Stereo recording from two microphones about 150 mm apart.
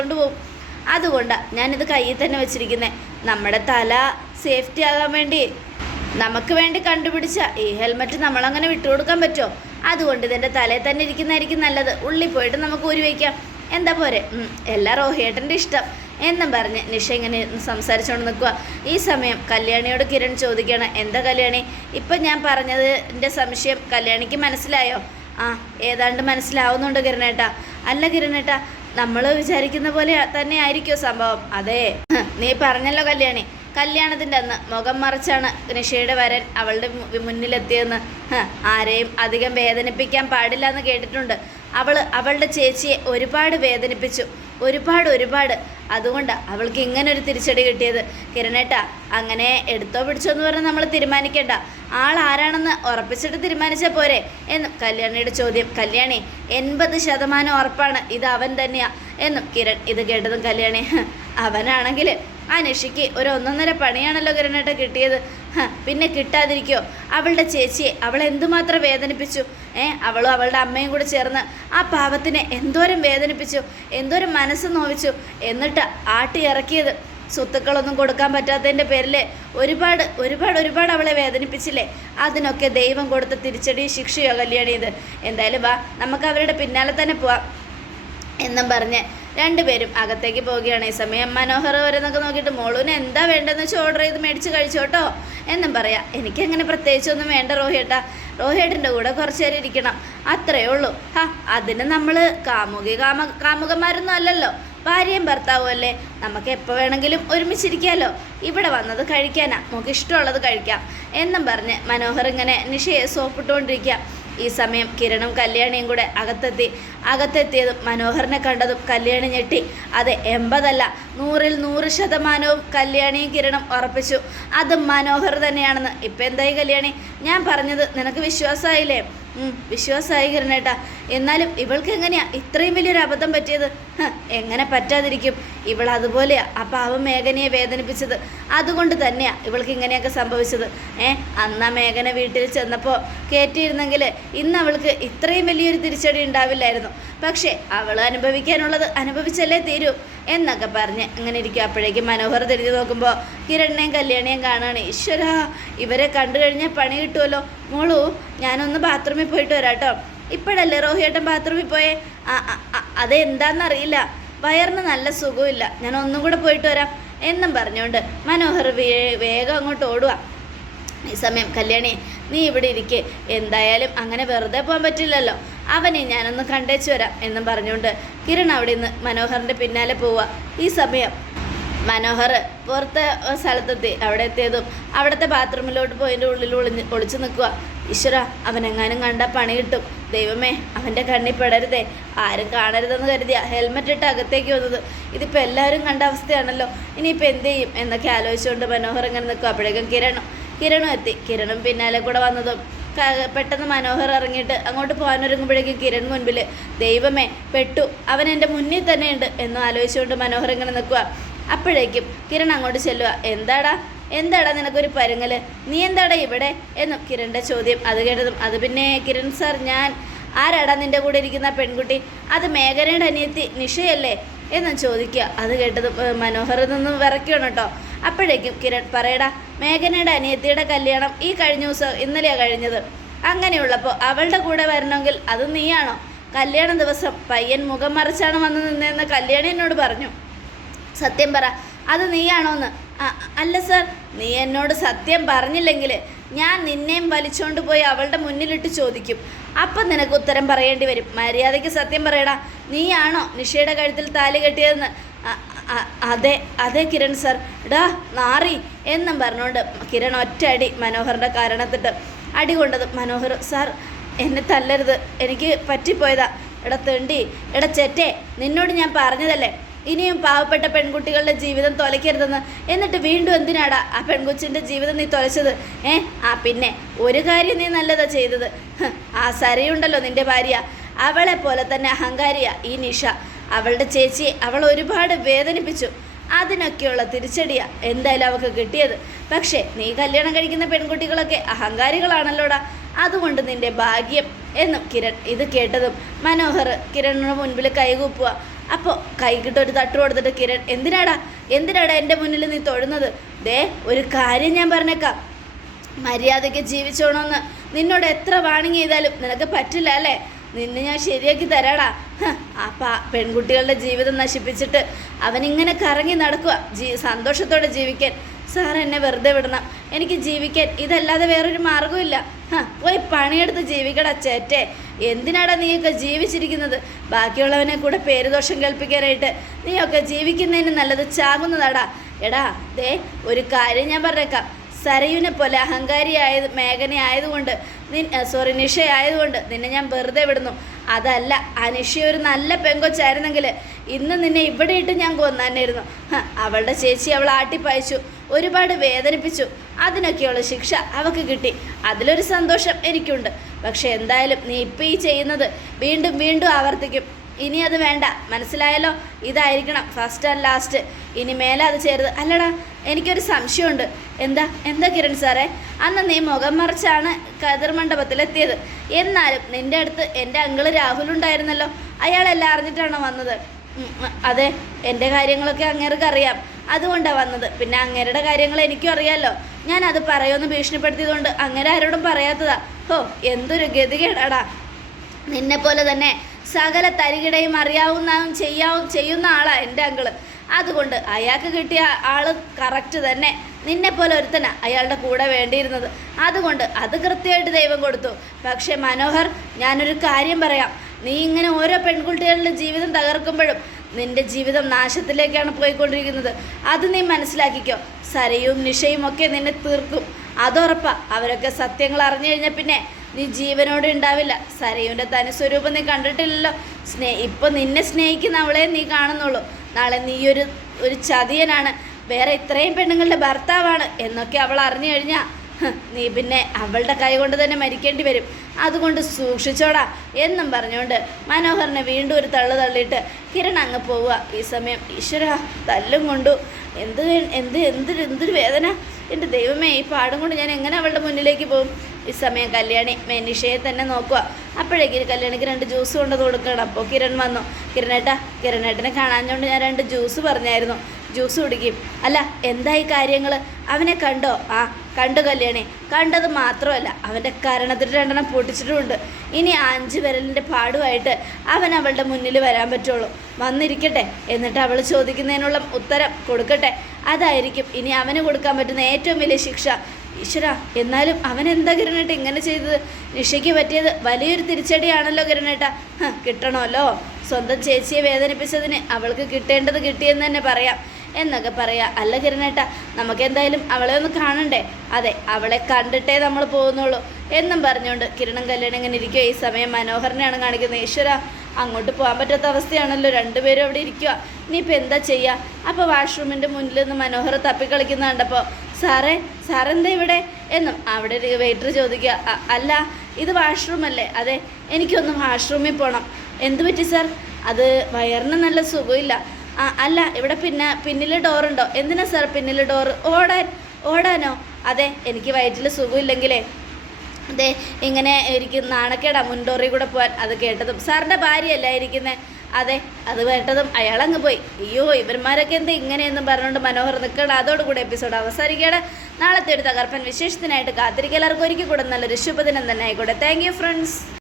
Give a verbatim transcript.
കൊണ്ടുപോകും. അതുകൊണ്ടാണ് ഞാനിത് കയ്യിൽ തന്നെ വെച്ചിരിക്കുന്നത്. നമ്മുടെ തല സേഫ്റ്റി ആകാൻ വേണ്ടി നമുക്ക് വേണ്ടി കണ്ടുപിടിച്ച ഈ ഹെൽമെറ്റ് നമ്മളങ്ങനെ വിട്ടുകൊടുക്കാൻ പറ്റുമോ? അതുകൊണ്ട് ഇതിൻ്റെ തലയിൽ തന്നെ ഇരിക്കുന്നതായിരിക്കും നല്ലത്. ഉള്ളിൽ പോയിട്ട് നമുക്ക് ഊരി വയ്ക്കാം. എന്താ പോരെ? എല്ലാ റോഹിയേട്ടൻ്റെ ഇഷ്ടം എന്നും പറഞ്ഞ് നിഷ ഇങ്ങനെ സംസാരിച്ചുകൊണ്ട് നിൽക്കുക. ഈ സമയം കല്യാണിയോട് കിരൺ ചോദിക്കണം, എന്താ കല്യാണി, ഇപ്പം ഞാൻ പറഞ്ഞതിൻ്റെ സംശയം കല്യാണിക്ക് മനസ്സിലായോ? ആ, ഏതാണ്ട് മനസ്സിലാവുന്നുണ്ട് കിരണേട്ടാ. അല്ല കിരണേട്ടാ, നമ്മൾ വിചാരിക്കുന്ന പോലെ തന്നെ ആയിരിക്കുമോ സംഭവം? അതെ, നീ പറഞ്ഞല്ലോ കല്യാണി, കല്യാണത്തിൻ്റെ അന്ന് മുഖം മറിച്ചാണ് നിഷയുടെ വരൻ അവളുടെ മുന്നിലെത്തിയെന്ന്. ആരെയും അധികം വേദനിപ്പിക്കാൻ പാടില്ല എന്ന് കേട്ടിട്ടുണ്ട്. അവൾ അവളുടെ ചേച്ചിയെ ഒരുപാട് വേദനിപ്പിച്ചു, ഒരുപാട് ഒരുപാട്. അതുകൊണ്ടാണ് അവൾക്ക് ഇങ്ങനൊരു തിരിച്ചടി കിട്ടിയത്. കിരണേട്ടാ, അങ്ങനെ എടുത്തോ പിടിച്ചോ എന്ന് പറഞ്ഞാൽ നമ്മൾ തീരുമാനിക്കേണ്ട, ആൾ ആരാണെന്ന് ഉറപ്പിച്ചിട്ട് തീരുമാനിച്ചാൽ പോരെ എന്നും കല്യാണിയുടെ ചോദ്യം. കല്യാണി, എൺപത് ശതമാനം ഉറപ്പാണ് ഇത് അവൻ തന്നെയാണ് എന്നും കിരൺ ഇത് കേട്ടതും കല്യാണി, അവനാണെങ്കിൽ ആ നിഷയ്ക്ക് ഒരു ഒന്നൊന്നര പണിയാണല്ലോ കിരണേട്ട കിട്ടിയത്. പിന്നെ കിട്ടാതിരിക്കോ? അവളുടെ ചേച്ചിയെ അവൾ എന്തുമാത്രം വേദനിപ്പിച്ചു. ഏ അവളും അവളുടെ അമ്മയും കൂടി ചേർന്ന് ആ പാവത്തിനെ എന്തോരം വേദനിപ്പിച്ചു, എന്തോരം മനസ്സ് നോവിച്ചു. എന്നിട്ട് ആട്ടി ഇറക്കിയത്. സ്വത്തുക്കളൊന്നും കൊടുക്കാൻ പറ്റാത്തതിൻ്റെ പേരിൽ ഒരുപാട് ഒരുപാട് ഒരുപാട് അവളെ വേദനിപ്പിച്ചില്ലേ? അതിനൊക്കെ ദൈവം കൊടുത്ത തിരിച്ചടി ശിക്ഷയോ കല്യാണി ഇത്? എന്തായാലും വാ, നമുക്ക് അവരുടെ പിന്നാലെ തന്നെ പോവാം എന്നും പറഞ്ഞ് രണ്ടുപേരും അകത്തേക്ക് പോവുകയാണ്. ഈ സമയം മനോഹർ ഓരോന്നൊക്കെ നോക്കിയിട്ട് മോളൂന് എന്താ വേണ്ടതെന്ന് വെച്ചാൽ ഓർഡർ ചെയ്ത് മേടിച്ച് കഴിച്ചോട്ടോ എന്നും പറയാം. എനിക്കങ്ങനെ പ്രത്യേകിച്ചൊന്നും വേണ്ട റോഹിയേട്ടാ, റോഹിയേട്ടൻ്റെ കൂടെ കുറച്ച് നേരം ഇരിക്കണം, അത്രയേ ഉള്ളൂ. ഹാ, അതിന് നമ്മൾ കാമുകി കാമ കാമുകന്മാരൊന്നും അല്ലല്ലോ, ഭാര്യയും ഭർത്താവും അല്ലേ, നമുക്ക് എപ്പോൾ വേണമെങ്കിലും ഒരുമിച്ചിരിക്കാമല്ലോ. ഇവിടെ വന്നത് കഴിക്കാനാ, നമുക്ക് ഇഷ്ടമുള്ളത് കഴിക്കാം എന്നും പറഞ്ഞ് മനോഹർ ഇങ്ങനെ നിഷയെ സോപ്പിട്ടുകൊണ്ടിരിക്കുക. ഈ സമയം കിരണും കല്യാണിയും കൂടെ അകത്തെത്തി. അകത്തെത്തിയതും മനോഹറിനെ കണ്ടതും കല്യാണി ഞെട്ടി. അതെ, എൺപതല്ല നൂറിൽ നൂറ് ശതമാനവും കല്യാണിയും കിരണും ഉറപ്പിച്ചു അത് മനോഹർ തന്നെയാണെന്ന്. ഇപ്പം എന്തായി കല്യാണി, ഞാൻ പറഞ്ഞത് നിനക്ക് വിശ്വാസമായില്ലേ? വിശ്വാസമായി കിരണേട്ടാ. എന്നാലും ഇവൾക്ക് എങ്ങനെയാ ഇത്രയും വലിയൊരു അബദ്ധം പറ്റിയത്? എങ്ങനെ പറ്റാതിരിക്കും? ഇവൾ അതുപോലെയാ ആ പാവം മേഘനയെ വേദനിപ്പിച്ചത്. അതുകൊണ്ട് തന്നെയാ ഇവൾക്ക് ഇങ്ങനെയൊക്കെ സംഭവിച്ചത്. ഏഹ് അന്ന് ആ മേഘന വീട്ടിൽ ചെന്നപ്പോൾ കയറ്റിയിരുന്നെങ്കിൽ ഇന്ന് അവൾക്ക് ഇത്രയും വലിയൊരു തിരിച്ചടി ഉണ്ടാവില്ലായിരുന്നു. പക്ഷേ അവൾ അനുഭവിക്കാനുള്ളത് അനുഭവിച്ചല്ലേ തീരൂ എന്നൊക്കെ പറഞ്ഞ് അങ്ങനെ ഇരിക്കും. അപ്പോഴേക്കും മനോഹർ തിരിഞ്ഞു നോക്കുമ്പോൾ കിരണിനെയും കല്യാണിയും കാണുകയാണ്. ഈശ്വര, ഇവരെ കണ്ടു കഴിഞ്ഞാൽ പണി കിട്ടുമല്ലോ. മോളൂ, ഞാനൊന്ന് ബാത്റൂമിൽ പോയിട്ട് വരാം കേട്ടോ. ഇപ്പോഴല്ലേ റോഹിയേട്ടൻ ബാത്റൂമിൽ പോയേ? ആ അതെന്താണെന്നറിയില്ല, വയറിന് നല്ല സുഖമില്ല, ഞാൻ ഒന്നും കൂടെ പോയിട്ട് വരാം എന്നും പറഞ്ഞുകൊണ്ട് മനോഹർ വേ വേഗം അങ്ങോട്ട് ഓടുക. ഈ സമയം കല്യാണി, നീ ഇവിടെ ഇരിക്കേ, എന്തായാലും അങ്ങനെ വെറുതെ പോകാൻ പറ്റില്ലല്ലോ, അവനെ ഞാനൊന്ന് കണ്ടേച്ചു വരാം എന്നും പറഞ്ഞുകൊണ്ട് കിരൺ അവിടെ നിന്ന് മനോഹറിൻ്റെ പിന്നാലെ പോവുക. ഈ സമയം മനോഹർ പുറത്തെ സ്ഥലത്തെത്തി. അവിടെ എത്തിയതും അവിടുത്തെ ബാത്റൂമിലോട്ട് പോയതിൻ്റെ ഉള്ളിൽ ഒളിഞ്ഞ് ഒളിച്ചു നിൽക്കുക. ഈശ്വര, അവനെങ്ങാനും കണ്ടാൽ പണി കിട്ടും. ദൈവമേ, അവൻ്റെ കണ്ണിൽ പെടരുതേ, ആരും കാണരുതെന്ന് കരുതിയ ഹെൽമെറ്റ് ഇട്ട് അകത്തേക്ക് വന്നത്. ഇതിപ്പോൾ എല്ലാവരും കണ്ട അവസ്ഥയാണല്ലോ, ഇനിയിപ്പോൾ എന്ത് ചെയ്യും എന്നൊക്കെ ആലോചിച്ചുകൊണ്ട് മനോഹർ ഇങ്ങനെ നിൽക്കും. അപ്പോഴേക്കും കിരണും കിരണും എത്തി. കിരണും പിന്നാലെ കൂടെ വന്നതും പെട്ടെന്ന് മനോഹർ ഇറങ്ങിയിട്ട് അങ്ങോട്ട് പോകാനൊരുങ്ങുമ്പോഴേക്കും കിരൺ മുൻപിൽ, ദൈവമേ പെട്ടു, അവൻ എൻ്റെ മുന്നിൽ തന്നെയുണ്ട് എന്ന് ആലോചിച്ചുകൊണ്ട് മനോഹർ ഇങ്ങനെ നിൽക്കുക. അപ്പോഴേക്കും കിരൺ അങ്ങോട്ട് ചെല്ലുക. എന്താടാ എന്താടാ നിനക്കൊരു പരുങ്ങൽ, നീ എന്താടാ ഇവിടെ എന്നും കിരണിൻ്റെ ചോദ്യം. അത് കേട്ടതും, അത് പിന്നെ കിരൺ സാർ, ഞാൻ ആരാടാ നിൻ്റെ കൂടെ ഇരിക്കുന്ന പെൺകുട്ടി? അത് മേഘനയുടെ അനിയത്തി നിഷയല്ലേ എന്നും ചോദിക്കുക. അത് കേട്ടതും മനോഹറിൽ നിന്നും വിറയ്ക്കണം കേട്ടോ. അപ്പോഴേക്കും കിരൺ, പറയടാ, മേഘനയുടെ അനിയത്തിയുടെ കല്യാണം ഈ കഴിഞ്ഞ ദിവസം ഇന്നലെയാണ് കഴിഞ്ഞത്. അങ്ങനെയുള്ളപ്പോൾ അവളുടെ കൂടെ വരണമെങ്കിൽ അത് നീയാണോ? കല്യാണ ദിവസം പയ്യൻ മുഖം മറിച്ചാണ് വന്ന് നിന്നതെന്ന് കല്യാണി എന്നോട് പറഞ്ഞു. സത്യം പറ, അത് നീയാണോന്ന്? അല്ല സാർ, നീ എന്നോട് സത്യം പറഞ്ഞില്ലെങ്കിൽ ഞാൻ നിന്നെയും വലിച്ചുകൊണ്ട് പോയി അവളുടെ മുന്നിലിട്ട് ചോദിക്കും. അപ്പം നിനക്ക് ഉത്തരം പറയേണ്ടി വരും. മര്യാദയ്ക്ക് സത്യം പറയടാ, നീയാണോ നിഷയുടെ കഴുത്തിൽ താലി കെട്ടിയതെന്ന്? അതെ അതെ കിരൺ സാർ. ഡാ നാറി എന്നും പറഞ്ഞുകൊണ്ട് കിരൺ ഒറ്റ അടി മനോഹറിൻ്റെ കാരണത്തിട്ട് അടി കൊണ്ടത്. മനോഹർ, സാർ എന്നെ തല്ലരുത്, എനിക്ക് പറ്റിപ്പോയതാ. എടാ തെണ്ടി, എടാ ചെറ്റേ, നിന്നോട് ഞാൻ പറഞ്ഞതല്ലേ ഇനിയും പാവപ്പെട്ട പെൺകുട്ടികളുടെ ജീവിതം തൊലയ്ക്കരുതെന്ന്. എന്നിട്ട് വീണ്ടും എന്തിനാടാ ആ പെൺകൊച്ചിൻ്റെ ജീവിതം നീ തൊലച്ചത്? ഏ ആ പിന്നെ ഒരു കാര്യം നീ നല്ലതാ ചെയ്തത്. ആ സരയുണ്ടല്ലോ നിൻ്റെ ഭാര്യ, അവളെ പോലെ തന്നെ അഹങ്കാരിയ ഈ നിഷ. അവളുടെ ചേച്ചിയെ അവൾ ഒരുപാട് വേദനിപ്പിച്ചു. അതിനൊക്കെയുള്ള തിരിച്ചടിയാ എന്തായാലും അവൾക്ക് കിട്ടിയത്. പക്ഷേ നീ കല്യാണം കഴിക്കുന്ന പെൺകുട്ടികളൊക്കെ അഹങ്കാരികളാണല്ലോടാ, അതുകൊണ്ട് നിൻ്റെ ഭാഗ്യം എന്നും കിരൺ. ഇത് കേട്ടതും മനോഹർ കിരണിന് മുൻപിൽ കൈകൂപ്പുക. അപ്പോൾ കൈകിട്ടൊരു തട്ട് കൊടുത്തിട്ട് കിരൺ, എന്തിനാടാ എന്തിനാടാ എൻ്റെ മുന്നിൽ നീ തൊഴുന്നത്? ദേ ഒരു കാര്യം ഞാൻ പറഞ്ഞേക്കാം, മര്യാദയ്ക്ക് ജീവിച്ചോണമെന്ന് നിന്നോട് എത്ര വാണിംഗ് ചെയ്താലും നിനക്ക് പറ്റില്ല അല്ലേ? നിന്നെ ഞാൻ ശരിയാക്കി തരാടാ. അപ്പം പെൺകുട്ടികളുടെ ജീവിതം നശിപ്പിച്ചിട്ട് അവനിങ്ങനെ കറങ്ങി നടക്കുക ജീ സന്തോഷത്തോടെ ജീവിക്കാൻ. സാർ എന്നെ വെറുതെ വിടണം, എനിക്ക് ജീവിക്കാൻ ഇതല്ലാതെ വേറൊരു മാർഗമില്ല. ഹാ പോയി പണിയെടുത്ത് ജീവിക്കടാ ചേറ്റേ. എന്തിനാടാ നീയൊക്കെ ജീവിച്ചിരിക്കുന്നത്? ബാക്കിയുള്ളവനെ കൂടെ പേരുദോഷം കേൾപ്പിക്കാനായിട്ട്. നീയൊക്കെ ജീവിക്കുന്നതിന് നല്ലത് ചാകുന്നതാടാ. എടാ ദേ ഒരു കാര്യം ഞാൻ പറഞ്ഞേക്കാം, സരയുനെ പോലെ അഹങ്കാരിയായത് മേഘന ആയതുകൊണ്ട് നി സോറി നിഷയായതുകൊണ്ട് നിന്നെ ഞാൻ വെറുതെ വിടുന്നു. അതല്ല, അനിഷ ഒരു നല്ല പെങ്കൊച്ചായിരുന്നെങ്കിൽ ഇന്ന് നിന്നെ ഇവിടെ ഇട്ട് ഞാൻ കൊന്നാനായിരുന്നു. അവളുടെ ചേച്ചി അവൾ ആട്ടിപ്പായിച്ചു, ഒരുപാട് വേദനിപ്പിച്ചു. അതിനൊക്കെയുള്ള ശിക്ഷ അവൾക്ക് കിട്ടി. അതിലൊരു സന്തോഷം എനിക്കുണ്ട്. പക്ഷെ എന്തായാലും നീ ഇപ്പം ഈ ചെയ്യുന്നത് വീണ്ടും വീണ്ടും ആവർത്തിക്കും. ഇനി അത് വേണ്ട, മനസ്സിലായല്ലോ? ഇതായിരിക്കണം ഫസ്റ്റ് ആൻഡ് ലാസ്റ്റ്. ഇനി മേലെ അത് ചെയ്യരുത്. അല്ലടാ എനിക്കൊരു സംശയമുണ്ട്. എന്താ എന്താ കിരൺ സാറേ? അന്ന് നീ മുഖം മറിച്ചാണ് കതിർ മണ്ഡപത്തിലെത്തിയത്. എന്നാലും നിൻ്റെ അടുത്ത് എൻ്റെ അങ്കിള് രാഹുലുണ്ടായിരുന്നല്ലോ. അയാളെല്ലാം അറിഞ്ഞിട്ടാണോ വന്നത്? അതെ, എൻ്റെ കാര്യങ്ങളൊക്കെ അങ്ങേർക്ക് അറിയാം, അതുകൊണ്ടാണ് വന്നത്. പിന്നെ അങ്ങേരുടെ കാര്യങ്ങൾ എനിക്കും അറിയാമല്ലോ. ഞാൻ അത് പറയുമെന്ന് ഭീഷണിപ്പെടുത്തിയതുകൊണ്ട് അങ്ങേരെ ആരോടും പറയാത്തതാ. ഹോ എന്തൊരു ഗതികേടാടാ. നിന്നെപ്പോലെ തന്നെ സകല തരികിടയും അറിയാവുന്ന ചെയ്യാവും ചെയ്യുന്ന ആളാണ് എൻ്റെ അങ്കിള്. അതുകൊണ്ട് അയാൾക്ക് കിട്ടിയ ആൾ കറക്റ്റ് തന്നെ. നിന്നെപ്പോലെ ഒരുത്തനാ അയാളുടെ കൂടെ വേണ്ടിയിരുന്നത്. അതുകൊണ്ട് അത് കൃത്യമായിട്ട് ദൈവം കൊടുത്തു. പക്ഷേ മനോഹർ, ഞാനൊരു കാര്യം പറയാം. നീ ഇങ്ങനെ ഓരോ പെൺകുട്ടികളുടെ ജീവിതം തകർക്കുമ്പോഴും നിൻ്റെ ജീവിതം നാശത്തിലേക്കാണ് പോയിക്കൊണ്ടിരിക്കുന്നത്. അത് നീ മനസ്സിലാക്കിക്കോ. സരയും നിഷയും ഒക്കെ നിന്നെ തീർക്കും, അതുറപ്പാ. അവരൊക്കെ സത്യങ്ങൾ അറിഞ്ഞു കഴിഞ്ഞാൽ പിന്നെ നീ ജീവനോടെ ഉണ്ടാവില്ല. സരയുൻ്റെ തനി സ്വരൂപം നീ കണ്ടിട്ടില്ലല്ലോ. സ്നേ ഇപ്പം നിന്നെ സ്നേഹിക്കുന്ന അവളെ നീ കാണുന്നുള്ളൂ. നാളെ നീ ഒരു ഒരു ചതിയനാണ്, വേറെ ഇത്രയും പെണ്ണുങ്ങളുടെ ഭർത്താവാണ് എന്നൊക്കെ അവൾ അറിഞ്ഞു കഴിഞ്ഞാൽ നീ പിന്നെ അവളുടെ കൈ കൊണ്ട് തന്നെ മരിക്കേണ്ടി വരും. അതുകൊണ്ട് സൂക്ഷിച്ചോടാ എന്നും പറഞ്ഞുകൊണ്ട് മനോഹറിനെ വീണ്ടും ഒരു തള്ളു തള്ളിയിട്ട് കിരൺ അങ്ങ് പോവുക. ഈ സമയം ഈശ്വര തല്ലും കൊണ്ടു. എന്ത് എന്ത് എന്തൊരു എന്തൊരു വേദന. എൻ്റെ ദൈവമേ, ഈ പാടും കൊണ്ട് ഞാൻ എങ്ങനെ അവളുടെ മുന്നിലേക്ക് പോകും? ഈ സമയം കല്യാണി നിഷയെ തന്നെ നോക്കുക. അപ്പോഴേക്ക് കല്യാണിക്ക് രണ്ട് ജ്യൂസ് കൊണ്ട് കൊടുക്കണം. അപ്പോൾ കിരൺ വന്നു. കിരണേട്ടാ, കിരണേട്ടനെ കാണാഞ്ഞുകൊണ്ട് ഞാൻ രണ്ട് ജ്യൂസ് പറഞ്ഞായിരുന്നു, ജ്യൂസ് കുടിക്കും. അല്ല എന്തായി കാര്യങ്ങൾ? അവനെ കണ്ടോ? ആ കണ്ടു കല്യാണി. കണ്ടത് മാത്രമല്ല, അവൻ്റെ കരണത്തിൽ രണ്ടെണ്ണം പൊട്ടിച്ചിട്ടുമുണ്ട്. ഇനി അഞ്ച് വിരലിൻ്റെ പാടുമായിട്ട് അവൻ അവളുടെ മുന്നിൽ വരാൻ പറ്റുള്ളൂ. വന്നിരിക്കട്ടെ, എന്നിട്ട് അവൾ ചോദിക്കുന്നതിനുള്ള ഉത്തരം കൊടുക്കട്ടെ. അതായിരിക്കും ഇനി അവന് കൊടുക്കാൻ പറ്റുന്ന ഏറ്റവും വലിയ ശിക്ഷ. ഈശ്വര, എന്നാലും അവൻ എന്താ കിരണേട്ട ഇങ്ങനെ ചെയ്തത്? നിഷയ്ക്ക് പറ്റിയത് വലിയൊരു തിരിച്ചടിയാണല്ലോ കിരണേട്ട. കിട്ടണമല്ലോ, സ്വന്തം ചേച്ചിയെ വേദനിപ്പിച്ചതിന് അവൾക്ക് കിട്ടേണ്ടത് കിട്ടിയെന്ന് തന്നെ പറയാം എന്നൊക്കെ പറയാം. അല്ല കിരണേട്ട, നമുക്കെന്തായാലും അവളെ ഒന്ന് കാണണ്ടേ? അതെ, അവളെ കണ്ടിട്ടേ നമ്മൾ പോകുന്നുള്ളൂ എന്നും പറഞ്ഞുകൊണ്ട് കിരണം കല്യാണം ഇങ്ങനെ ഇരിക്കുക. ഈ സമയം മനോഹരനെയാണ് കാണിക്കുന്നത്. ഈശ്വര, അങ്ങോട്ട് പോകാൻ പറ്റാത്ത അവസ്ഥയാണല്ലോ, രണ്ടുപേരും അവിടെ ഇരിക്കുക. ഇനിയിപ്പോൾ എന്താ ചെയ്യുക? അപ്പോൾ വാഷ്റൂമിൻ്റെ മുന്നിൽ നിന്ന് മനോഹർ തപ്പിക്കളിക്കുന്ന കണ്ടപ്പോൾ സാറേ സാറെന്താ ഇവിടെ എന്നും അവിടെ ഒരു വെയിറ്റർ ചോദിക്കുക. അല്ല ഇത് വാഷ്റൂമല്ലേ? അതെ, എനിക്കൊന്ന് വാഷ്റൂമിൽ പോകണം. എന്തു പറ്റി സാർ? അത് വയറിന് നല്ല സുഖമില്ല. ആ അല്ല, ഇവിടെ പിന്നെ പിന്നിൽ ഡോറുണ്ടോ? എന്തിനാ സാർ പിന്നിൽ ഡോറ്? ഓടാൻ ഓടാനോ? അതെ, എനിക്ക് വയറ്റിൽ സുഖമില്ലെങ്കിലേ അതെ ഇങ്ങനെ ഇരിക്കുന്ന നാണക്കേടാ മുൻഡോറിൽ കൂടെ പോകാൻ. അത് കേട്ടതും സാറിൻ്റെ ഭാര്യയല്ല ഇരിക്കുന്നത്. അതെ, അത് കേട്ടതും അയാളങ്ങ് പോയി. അയ്യോ ഇവന്മാരൊക്കെ എന്താ ഇങ്ങനെയെന്നും പറഞ്ഞുകൊണ്ട് മനോഹർ നിൽക്കണം. അതോടുകൂടി എപ്പിസോഡ് അവസാനിക്കുകയാണ്. നാളത്തെ ഒരു തകർപ്പൻ വിശേഷത്തിനായിട്ട് കാത്തിരിക്കുക. എല്ലാവർക്കും ഒരിക്കൽ കൂടെ നല്ലൊരു ശുഭദിനം തന്നെ ആയിക്കോട്ടെ. Thank you friends.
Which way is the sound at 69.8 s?
20° left (ahead or behind).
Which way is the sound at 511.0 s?
25° left (ahead or behind).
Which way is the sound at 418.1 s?
20° left (ahead or behind).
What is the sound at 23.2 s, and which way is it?
A woman's voice, 20° left (ahead or behind).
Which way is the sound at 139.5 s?
20° left (ahead or behind).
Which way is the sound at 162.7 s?
20° left (ahead or behind).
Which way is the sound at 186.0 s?
20° left (ahead or behind).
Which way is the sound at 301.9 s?
20° left (ahead or behind).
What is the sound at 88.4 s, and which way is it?
A woman's voice, 15° left (ahead or behind).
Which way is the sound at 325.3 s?
20° left (ahead or behind).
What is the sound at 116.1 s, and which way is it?
A woman's voice, 20° left (ahead or behind).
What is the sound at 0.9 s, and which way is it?
A woman's voice, 20° left (ahead or behind).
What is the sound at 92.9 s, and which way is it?
A woman's voice, 15° left (ahead or behind).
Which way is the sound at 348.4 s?
20° left (ahead or behind).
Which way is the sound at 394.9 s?
20° left (ahead or behind).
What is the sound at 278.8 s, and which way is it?
A woman's voice, 20° left (ahead or behind).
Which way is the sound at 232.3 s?
15° left (ahead or behind).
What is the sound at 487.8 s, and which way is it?
A woman's voice, 25° left (ahead or behind).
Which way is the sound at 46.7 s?
20° left (ahead or behind).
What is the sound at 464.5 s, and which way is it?
A woman's voice, 20° left (ahead or behind).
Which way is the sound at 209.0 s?
20° left (ahead or behind).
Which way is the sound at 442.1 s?
20° left (ahead or behind).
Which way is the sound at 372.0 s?
20° left (ahead or behind).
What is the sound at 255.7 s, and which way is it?
A woman's voice, 20° left (ahead or behind).